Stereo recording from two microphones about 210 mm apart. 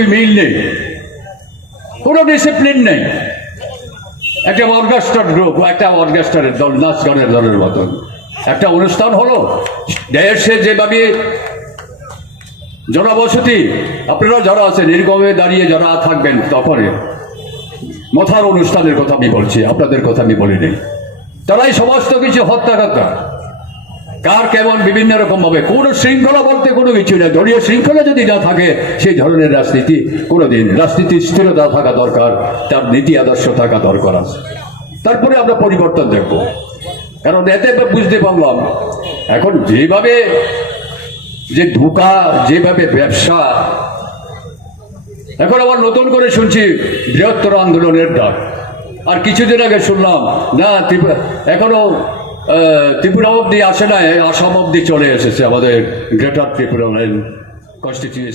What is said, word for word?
মিল নেই, কোনো ডিসিপ্লিন নেই। একটা অর্কেস্ট্রার গ্রুপ, একটা অর্কেস্ট্রারের দল, নাচ গানের দলের মতন একটা অনুষ্ঠান হলো। দেশে যেভাবে জনবসতি, আপনারা যারা আছেন নির্গমে দাঁড়িয়ে যারা থাকবেন, তারপরে মথার অনুষ্ঠানের কথা আমি বলছি, আপনাদের কথা আমি বলিনি। তারাই সমস্ত কিছু হত্যাকারী, কার কেমন বিভিন্ন রকম ভাবে, কোন শৃঙ্খলা বলতে কোনো কিছু নেই। দলীয় শৃঙ্খলা যদি না থাকে সেই ধরনের রাজনীতি কোনোদিন, রাজনীতি স্থিরতা থাকা দরকার, তার নীতি আদর্শ থাকা দরকার আছে, তারপরে আমরা পরিবর্তন দেখব। কারণ এতে বুঝতে পারলাম এখন যেভাবে যে ধোঁকা, যেভাবে ব্যবসা, এখন আবার নতুন করে শুনছি বৃহত্তর আন্দোলনের ডাক। আর কিছুদিন আগে শুনলাম না এখনো ত্রিপুরা অব্দি আসে না, আসাম অব্দি চলে এসেছে আমাদের গ্রেটার ত্রিপুরা কনস্টিটিউয়েন্সি।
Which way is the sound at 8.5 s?
50° left (ahead or behind).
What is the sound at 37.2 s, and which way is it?
A man's voice, 50° left (ahead or behind).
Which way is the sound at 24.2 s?
50° left (ahead or behind).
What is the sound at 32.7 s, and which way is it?
A man's voice, 50° left (ahead or behind).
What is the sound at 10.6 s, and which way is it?
A man's voice, 50° left (ahead or behind).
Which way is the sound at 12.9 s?
50° left (ahead or behind).